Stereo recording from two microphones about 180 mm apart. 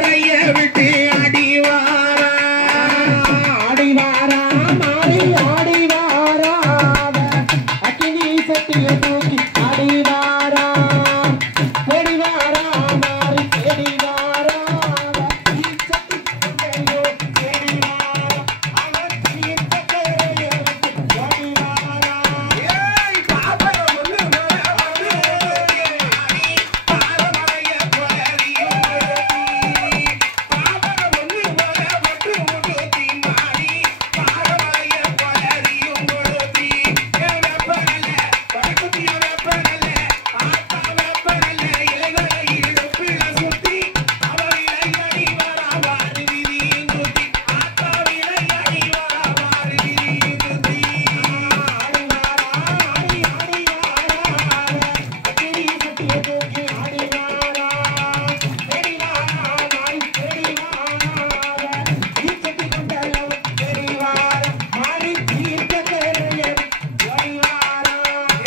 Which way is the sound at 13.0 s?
5° left (ahead or behind).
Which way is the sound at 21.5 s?
25° left (ahead or behind).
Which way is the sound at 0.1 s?
40° right (ahead or behind).